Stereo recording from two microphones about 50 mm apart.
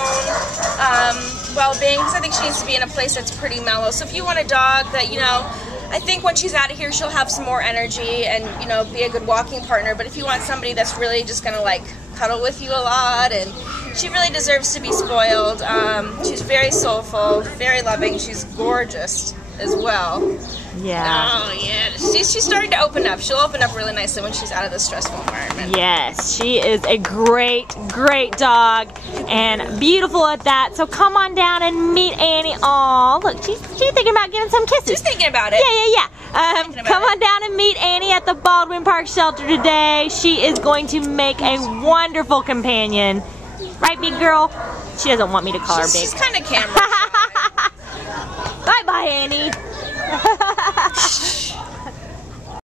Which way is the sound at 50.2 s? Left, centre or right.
Left.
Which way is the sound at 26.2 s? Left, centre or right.
Centre.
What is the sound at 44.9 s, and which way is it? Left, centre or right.
Speech, left.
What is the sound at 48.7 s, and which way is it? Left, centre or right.
Speech, left.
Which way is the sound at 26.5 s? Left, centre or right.
Centre.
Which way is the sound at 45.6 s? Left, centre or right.
Centre.